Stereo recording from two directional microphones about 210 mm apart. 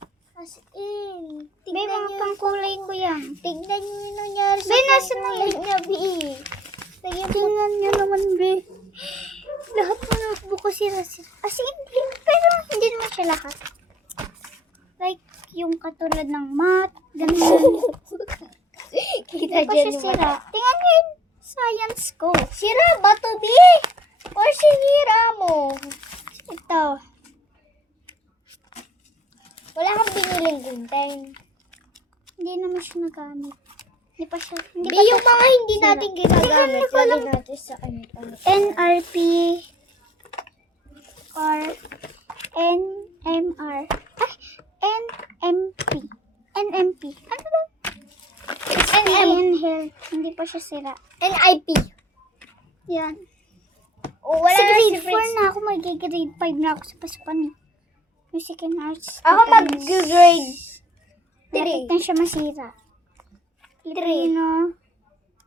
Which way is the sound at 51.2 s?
15° left (ahead or behind).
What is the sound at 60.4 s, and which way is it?
A child's voice, 10° right (ahead or behind).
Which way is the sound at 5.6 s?
20° left (ahead or behind).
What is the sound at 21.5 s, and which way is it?
A woman's voice, 5° right (ahead or behind).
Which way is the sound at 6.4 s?
15° left (ahead or behind).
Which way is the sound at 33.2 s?
15° right (ahead or behind).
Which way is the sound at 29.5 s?
25° left (ahead or behind).